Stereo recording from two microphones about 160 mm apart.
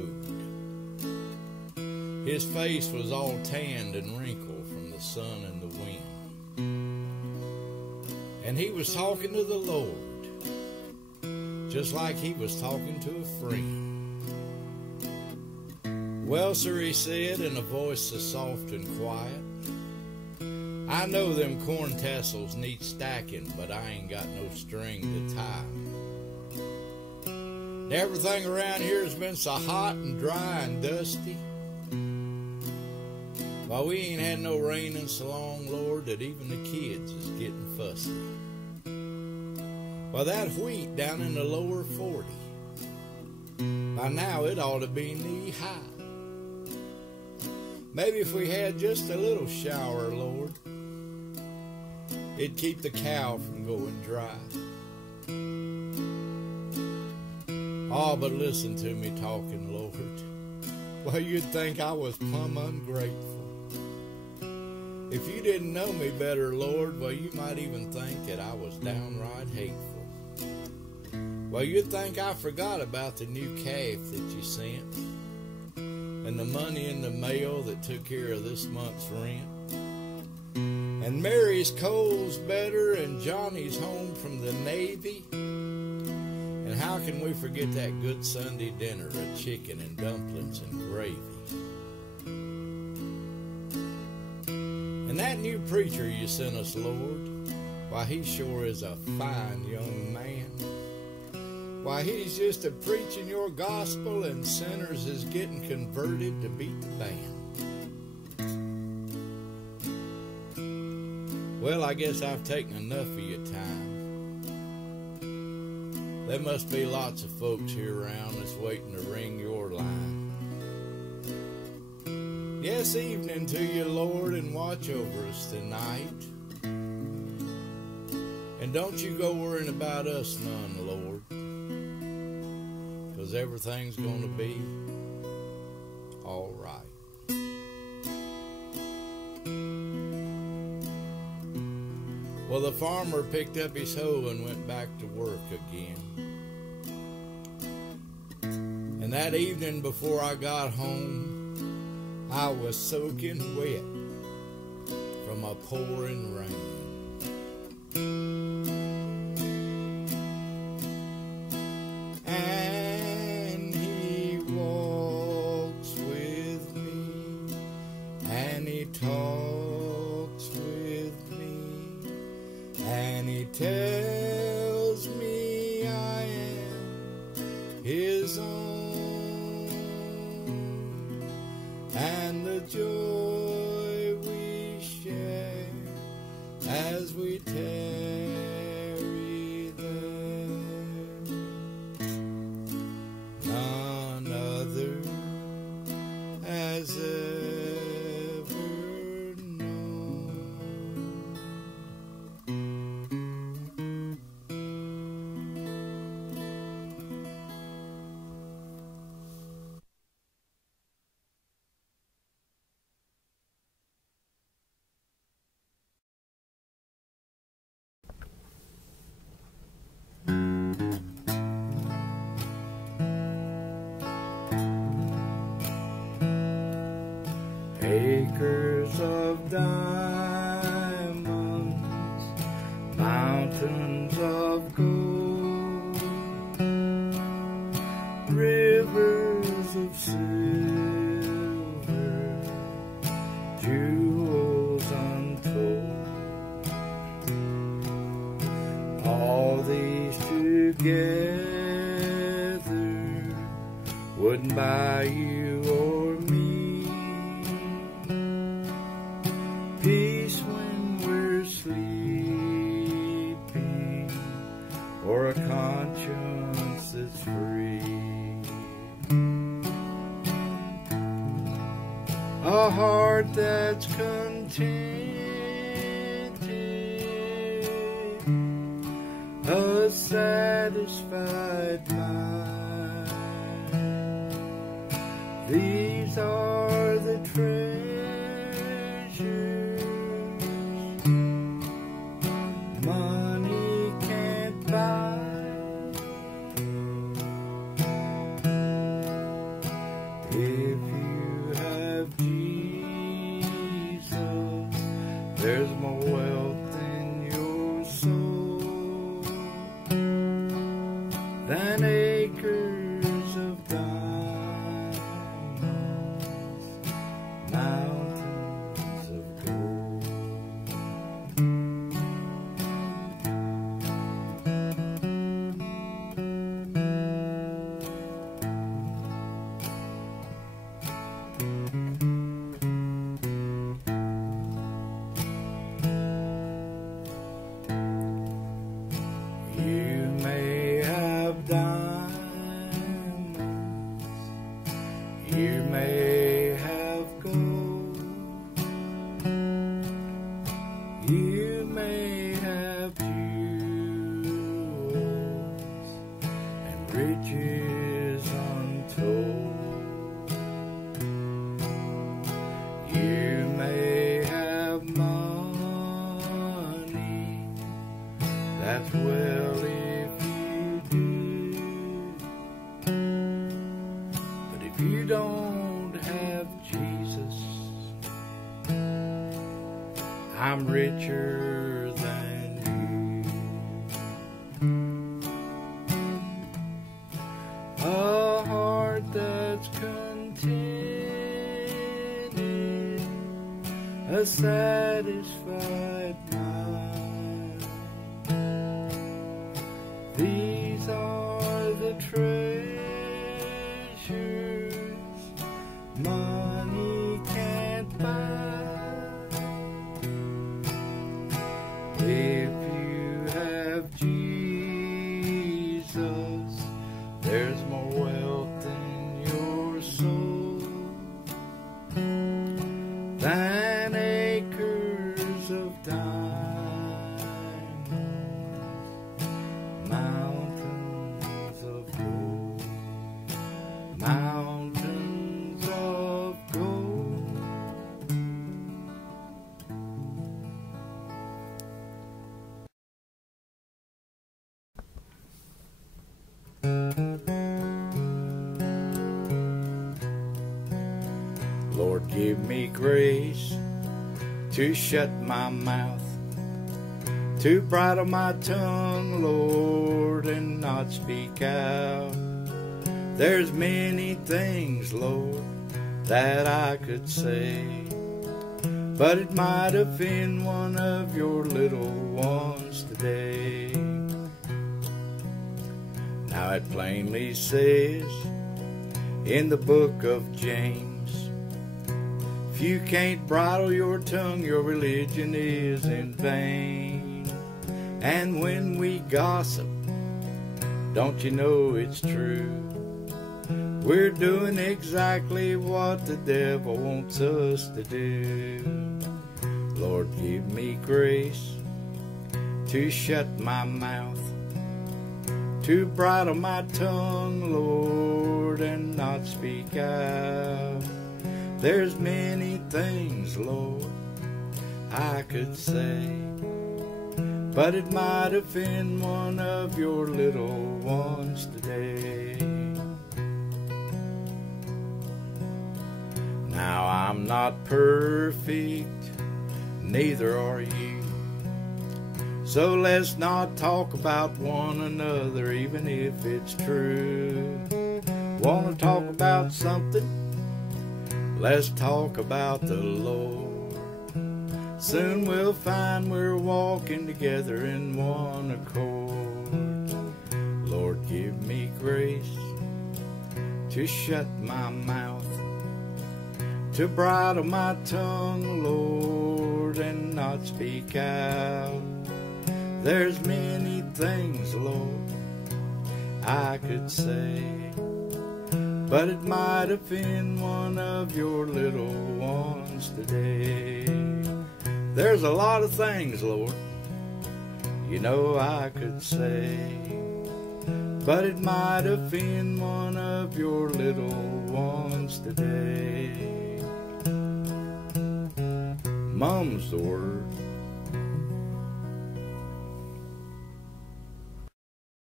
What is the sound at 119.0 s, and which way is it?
Music, centre (ahead or behind).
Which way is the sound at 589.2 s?
Centre (ahead or behind).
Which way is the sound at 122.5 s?
Centre (ahead or behind).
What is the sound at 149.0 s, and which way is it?
Speech, centre (ahead or behind).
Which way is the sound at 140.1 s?
45° left (ahead or behind).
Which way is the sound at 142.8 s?
Centre (ahead or behind).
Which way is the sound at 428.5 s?
20° left (ahead or behind).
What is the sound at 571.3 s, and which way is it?
Music, centre (ahead or behind).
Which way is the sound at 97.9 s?
Centre (ahead or behind).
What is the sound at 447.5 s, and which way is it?
Music, 55° left (ahead or behind).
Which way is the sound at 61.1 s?
Centre (ahead or behind).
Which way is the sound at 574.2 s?
30° left (ahead or behind).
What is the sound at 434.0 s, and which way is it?
Music, 10° right (ahead or behind).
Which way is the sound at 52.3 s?
Centre (ahead or behind).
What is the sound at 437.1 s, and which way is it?
Music, 20° left (ahead or behind).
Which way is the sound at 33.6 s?
Centre (ahead or behind).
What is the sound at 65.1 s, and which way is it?
Speech, centre (ahead or behind).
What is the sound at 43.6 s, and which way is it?
Music, centre (ahead or behind).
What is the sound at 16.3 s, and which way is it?
Music, centre (ahead or behind).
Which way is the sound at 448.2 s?
35° left (ahead or behind).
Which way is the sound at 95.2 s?
Centre (ahead or behind).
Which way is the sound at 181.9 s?
Centre (ahead or behind).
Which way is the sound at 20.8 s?
5° left (ahead or behind).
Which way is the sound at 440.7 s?
15° left (ahead or behind).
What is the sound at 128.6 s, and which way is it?
Music, centre (ahead or behind).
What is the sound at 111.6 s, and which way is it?
Speech, 5° left (ahead or behind).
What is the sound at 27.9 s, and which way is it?
Music, centre (ahead or behind).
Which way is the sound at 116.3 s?
Centre (ahead or behind).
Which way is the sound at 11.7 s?
Centre (ahead or behind).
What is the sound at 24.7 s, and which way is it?
Music, centre (ahead or behind).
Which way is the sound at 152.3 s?
Centre (ahead or behind).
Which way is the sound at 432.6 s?
15° left (ahead or behind).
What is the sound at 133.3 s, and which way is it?
Music, centre (ahead or behind).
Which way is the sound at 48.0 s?
Centre (ahead or behind).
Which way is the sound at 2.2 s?
Centre (ahead or behind).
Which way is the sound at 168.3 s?
Centre (ahead or behind).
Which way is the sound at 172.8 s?
Centre (ahead or behind).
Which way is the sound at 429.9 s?
10° right (ahead or behind).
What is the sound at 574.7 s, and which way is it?
Music, centre (ahead or behind).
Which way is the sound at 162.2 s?
Centre (ahead or behind).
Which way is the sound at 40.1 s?
Centre (ahead or behind).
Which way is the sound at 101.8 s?
Centre (ahead or behind).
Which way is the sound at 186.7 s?
Centre (ahead or behind).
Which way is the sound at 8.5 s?
10° left (ahead or behind).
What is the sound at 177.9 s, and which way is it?
Music, centre (ahead or behind).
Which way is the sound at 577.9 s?
Centre (ahead or behind).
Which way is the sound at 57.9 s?
Centre (ahead or behind).